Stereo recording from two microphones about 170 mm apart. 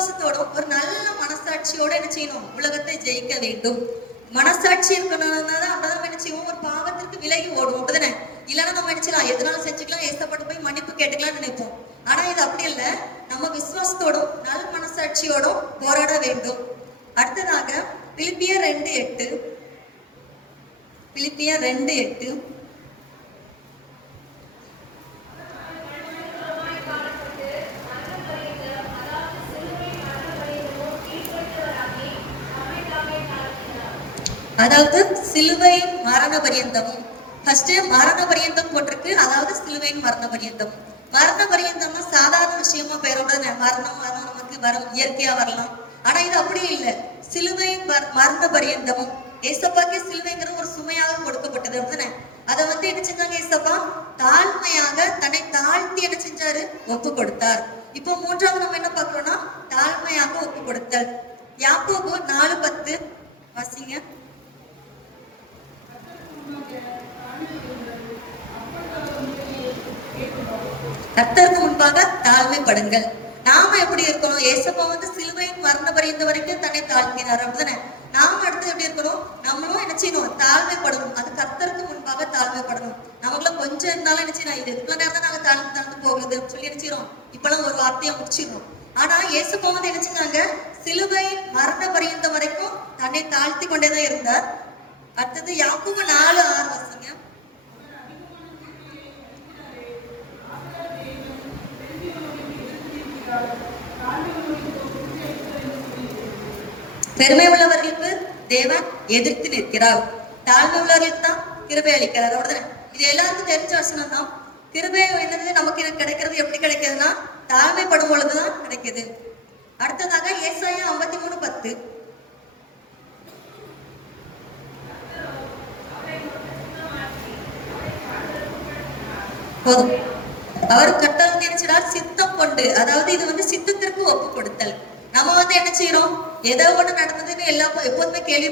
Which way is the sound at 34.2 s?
60° left (ahead or behind).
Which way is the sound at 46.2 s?
60° left (ahead or behind).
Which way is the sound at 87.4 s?
55° left (ahead or behind).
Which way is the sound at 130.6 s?
60° left (ahead or behind).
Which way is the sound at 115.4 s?
55° left (ahead or behind).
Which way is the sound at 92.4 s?
60° left (ahead or behind).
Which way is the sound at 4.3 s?
55° left (ahead or behind).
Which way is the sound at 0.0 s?
60° left (ahead or behind).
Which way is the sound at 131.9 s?
60° left (ahead or behind).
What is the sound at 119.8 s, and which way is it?
A woman's voice, 55° left (ahead or behind).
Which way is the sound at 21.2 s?
55° left (ahead or behind).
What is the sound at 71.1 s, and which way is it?
A woman's voice, 60° left (ahead or behind).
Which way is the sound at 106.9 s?
60° left (ahead or behind).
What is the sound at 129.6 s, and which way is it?
Speech, 55° left (ahead or behind).